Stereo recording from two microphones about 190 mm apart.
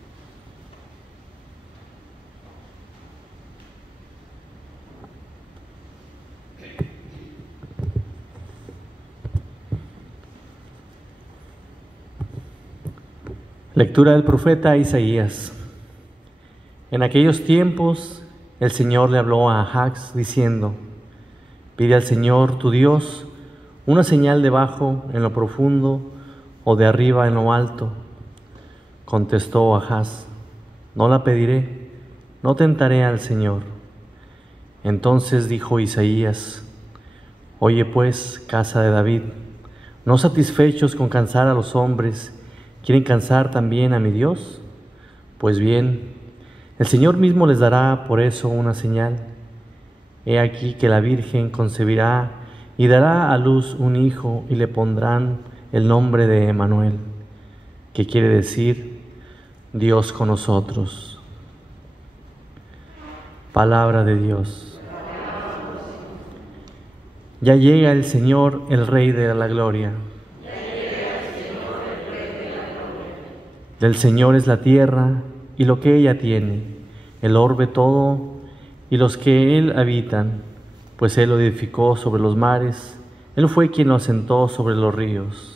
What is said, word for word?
Lectura del profeta Isaías. En aquellos tiempos el Señor le habló a Ahaz diciendo: pide al Señor tu Dios una señal debajo en lo profundo o de arriba en lo alto. Contestó Ahaz: no la pediré, no tentaré al Señor. Entonces dijo Isaías: oye pues, casa de David, no satisfechos con cansar a los hombres, ¿quieren cansar también a mi Dios? Pues bien, el Señor mismo les dará por eso una señal. He aquí que la Virgen concebirá y dará a luz un hijo y le pondrán el nombre de Emmanuel, que quiere decir Dios con nosotros. Palabra de Dios. Ya llega el Señor, el Rey de la Gloria. Del Señor es la tierra y lo que ella tiene, el orbe todo y los que él habitan, pues él lo edificó sobre los mares, él fue quien lo asentó sobre los ríos.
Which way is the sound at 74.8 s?
5° right (ahead or behind).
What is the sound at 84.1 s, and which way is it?
Speech, 5° right (ahead or behind).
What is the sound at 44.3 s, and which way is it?
A man's voice, 25° right (ahead or behind).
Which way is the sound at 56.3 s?
5° left (ahead or behind).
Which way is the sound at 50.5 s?
25° right (ahead or behind).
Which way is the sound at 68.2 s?
5° left (ahead or behind).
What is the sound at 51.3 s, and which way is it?
Speech, 5° right (ahead or behind).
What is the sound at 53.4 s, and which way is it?
A man's voice, 25° right (ahead or behind).